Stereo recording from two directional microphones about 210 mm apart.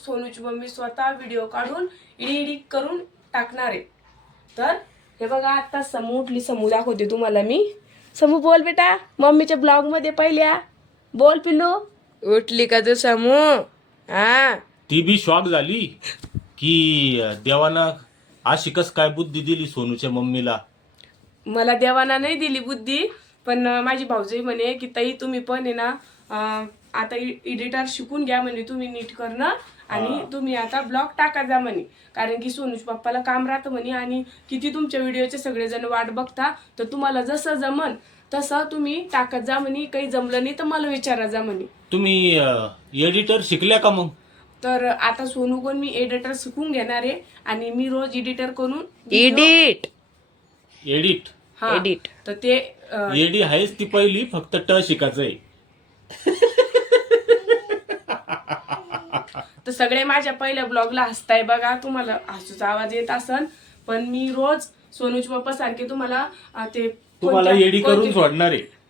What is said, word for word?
सोनूची mummy स्वतः video काढून edit करून टाकणार आहे। तर हे बघा आता समू उठली, समू दाखवते तुम्हाला मी। समू बोल बेटा, मम्मीच्या ब्लॉग मध्ये पहिल्या बोल। पिल्लू उठली का तू समू? हा ती बी शॉक झाली की देवानं अशी कस काय बुद्धी दिली सोनूच्या मम्मीला। मला देवानं नाही दिली बुद्धी, पण माझी भाऊजी म्हणे की ताई तुम्ही पण आहे ना आता एडिटर शिकून घ्या म्हणे तुम्ही नीट करणं, आणि तुम्ही आता ब्लॉग टाका जा म्हणे, कारण की सोनूच पप्पाला काम राहतं म्हणे आणि किती तुमच्या व्हिडिओचे सगळेजण वाट बघता, तर तुम्हाला जसं जमन तसं तुम्ही टाकत जा म्हणे, काही जमलं नाही तर मला विचारा जा म्हणे। तुम्ही एडिटर शिकल्या का मग? तर आता सोनू कोण मी एडिटर शिकून घेणार आहे आणि मी रोज एडिटर करून एडिट एडिट हा एडिट तर ते एडी आहेच ती पहिली, फक्त ट शिकायचंय। तर सगळे माझ्या पहिल्या ब्लॉगला हसताय बघा, तुम्हाला हसूचा आवाज येत असन, पण मी रोज सोनूचे पप्पा सारखे तुम्हाला ते तुम्हाला एडी करून सोडणार आहे।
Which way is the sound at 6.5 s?
30° left (ahead or behind).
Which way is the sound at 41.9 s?
30° right (ahead or behind).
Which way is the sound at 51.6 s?
Centre (ahead or behind).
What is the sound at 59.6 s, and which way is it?
A woman's voice, 5° left (ahead or behind).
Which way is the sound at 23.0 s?
Centre (ahead or behind).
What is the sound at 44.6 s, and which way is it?
A woman's voice, 5° left (ahead or behind).